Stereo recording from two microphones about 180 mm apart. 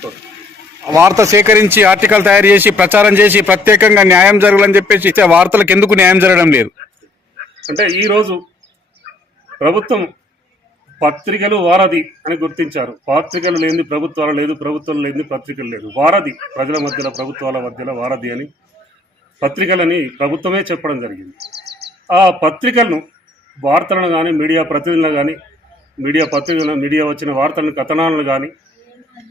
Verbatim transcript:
వార్త సేకరించి ఆర్టికల్ తయారు చేసి ప్రచారం చేసి ప్రత్యేకంగా న్యాయం జరగాలని చెప్పేసి వార్తలకు ఎందుకు న్యాయం జరగడం లేదు? అంటే ఈరోజు ప్రభుత్వం పత్రికలు వారధి అని గుర్తించారు. పత్రికలు లేని ప్రభుత్వాలు లేదు, ప్రభుత్వం లేని పత్రికలు లేదు. వారధి, ప్రజల మధ్యలో ప్రభుత్వాల మధ్యలో వారధి అని పత్రికలని ప్రభుత్వమే చెప్పడం జరిగింది. ఆ పత్రికలను వార్తలను కానీ, మీడియా ప్రతినిధులను కానీ, మీడియా పత్రికలను, మీడియా వచ్చిన వార్తలను, కథనాలను కానీ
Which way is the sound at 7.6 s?
65° right (ahead or behind).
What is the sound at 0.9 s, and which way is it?
Speech, 15° right (ahead or behind).